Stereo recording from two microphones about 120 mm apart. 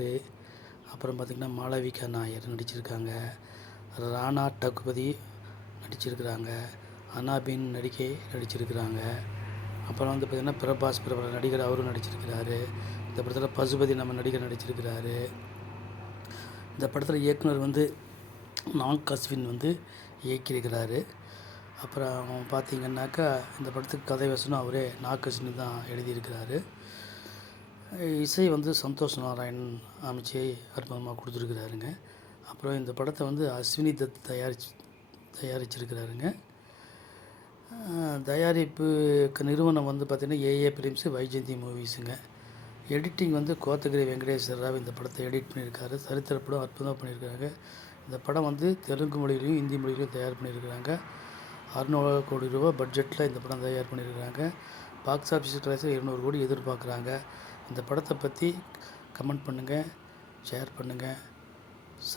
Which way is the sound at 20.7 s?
30° left (ahead or behind).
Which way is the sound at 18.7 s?
10° left (ahead or behind).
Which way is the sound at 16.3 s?
25° left (ahead or behind).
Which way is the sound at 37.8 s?
25° left (ahead or behind).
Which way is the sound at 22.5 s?
25° left (ahead or behind).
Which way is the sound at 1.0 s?
25° left (ahead or behind).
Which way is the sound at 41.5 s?
25° left (ahead or behind).